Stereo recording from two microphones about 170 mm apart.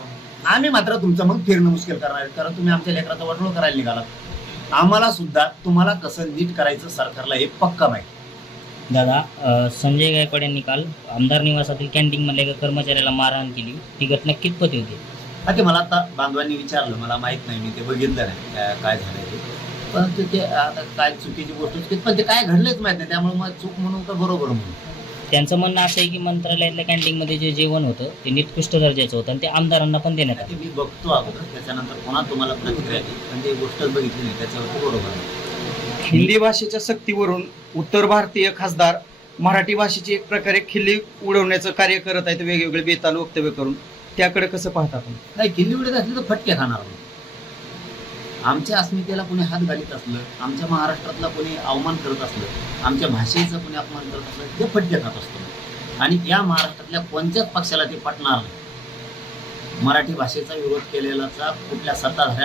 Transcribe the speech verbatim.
आम्ही मात्र तुमचं मग फिरणं मुश्किल करणार, कारण तुम्ही आमच्या लेकराचं वाटोळं करायला निघालात. आम्हाला सुद्धा तुम्हाला कसं नीट करायचं सरकारला हे पक्का माहिती. दादा, संजय गायकवाड यांनी काल आमदार निवासातील कॅन्टीनमधल्या एका कर्मचाऱ्याला मारहाण केली, ती घटना कितपत होती? हा, ते मला आता बांधवांनी विचारलं, मला माहीत नाही, मी ते बघितलं नाही काय झालं ते. पण ते आता काय चुकीची गोष्ट, पण ते काय घडलंच माहीत नाही, त्यामुळे मग चूक म्हणून का बरोबर म्हणून. त्यांचं म्हणणं असं आहे की मंत्रालयातल्या कॅन्टीनमध्ये जे जेवण होतं ते निकृष्ट दर्जाचं होतं आणि ते आमदारांना पण देण्यात आलं. मी बघतो अगोदर, त्याच्यानंतर पुन्हा तुम्हाला प्रतिक्रिया दिली, पण ते गोष्टच बघितली नाही, त्याच्यावरती बरोबर आहे. हिंदी भाषेच्या सक्तीवरून उत्तर भारतीय खासदार मराठी भाषेची एक प्रकारे खिल्ली उडवण्याचं कार्य करत आहेत, वेगवेगळे बेताल वक्तव्य करून. त्याकडे कसं पाहता आपण? नाही, खिल्ली उडत असली तर फटके खाणार. आमच्या अस्मितेला कोणी हात घालीत असलं, आमच्या महाराष्ट्रातला कोणी अवमान करत असलं, आमच्या भाषेचा कोणी अपमान करत असलं, ते फटके खात असतो. आणि या महाराष्ट्रातल्या कोणत्याच पक्षाला ते पटणार नाही. मराठी भाषेचा विरोध केलेलाचा कुठल्या सत्ताधाऱ्या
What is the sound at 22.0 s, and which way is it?
Speech, 10° left (ahead or behind).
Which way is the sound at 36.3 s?
Centre (ahead or behind).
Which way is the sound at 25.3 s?
50° left (ahead or behind).